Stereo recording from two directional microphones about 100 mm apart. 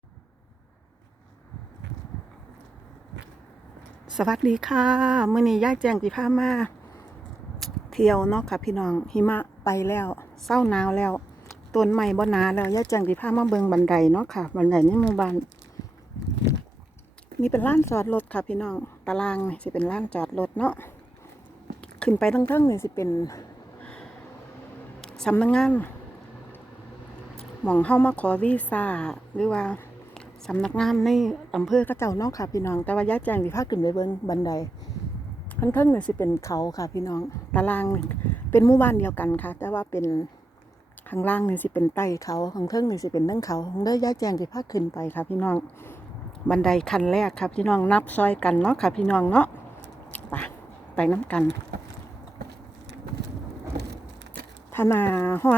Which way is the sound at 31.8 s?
25° left (ahead or behind).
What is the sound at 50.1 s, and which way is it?
Biting, 15° left (ahead or behind).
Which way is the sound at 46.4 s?
5° left (ahead or behind).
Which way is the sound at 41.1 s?
15° left (ahead or behind).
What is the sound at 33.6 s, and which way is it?
A woman's voice, 45° left (ahead or behind).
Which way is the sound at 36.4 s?
35° left (ahead or behind).